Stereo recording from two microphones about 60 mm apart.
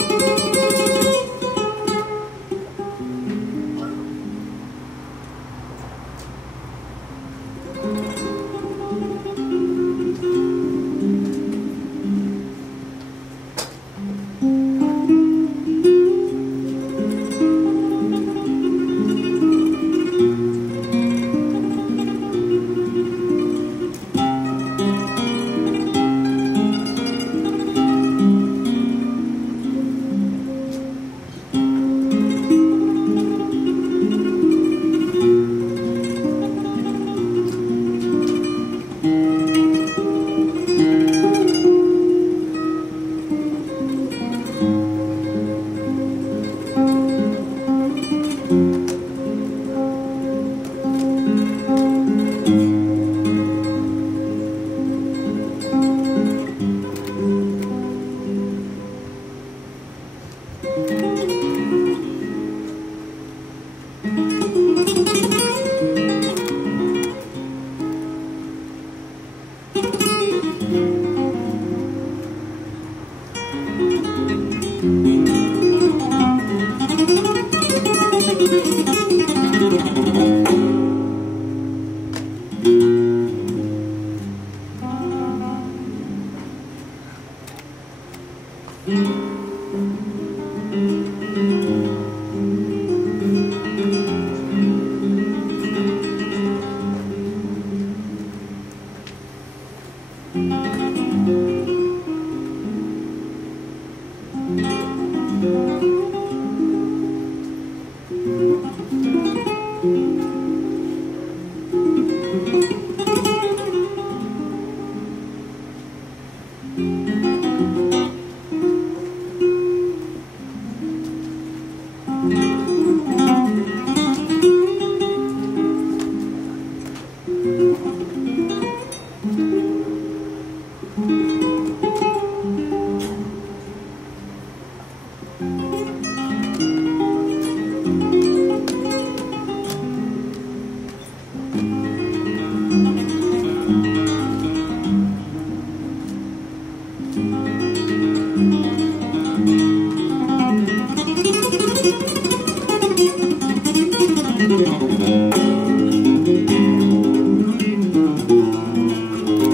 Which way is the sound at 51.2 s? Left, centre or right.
Right.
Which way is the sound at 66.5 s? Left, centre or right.
Right.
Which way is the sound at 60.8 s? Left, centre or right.
Right.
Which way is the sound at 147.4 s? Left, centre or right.
Right.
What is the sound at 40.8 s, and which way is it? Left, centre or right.
Music, right.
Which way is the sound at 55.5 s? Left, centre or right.
Right.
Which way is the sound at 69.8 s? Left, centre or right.
Right.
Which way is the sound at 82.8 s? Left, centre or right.
Right.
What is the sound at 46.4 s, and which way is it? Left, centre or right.
Music, right.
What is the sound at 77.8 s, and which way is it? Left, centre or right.
Music, right.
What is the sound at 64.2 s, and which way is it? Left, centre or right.
Music, right.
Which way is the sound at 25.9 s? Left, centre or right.
Right.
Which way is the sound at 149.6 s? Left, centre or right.
Right.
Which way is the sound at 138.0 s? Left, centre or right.
Right.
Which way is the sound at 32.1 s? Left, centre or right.
Right.